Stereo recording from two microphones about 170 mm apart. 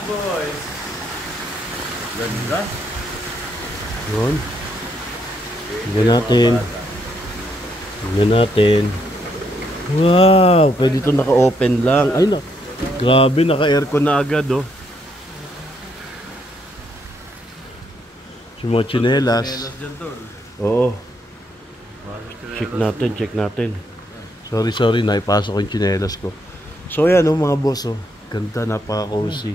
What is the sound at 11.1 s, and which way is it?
A man's voice, 15° left (ahead or behind).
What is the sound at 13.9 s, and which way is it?
Speech, 5° left (ahead or behind).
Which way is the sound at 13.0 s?
35° left (ahead or behind).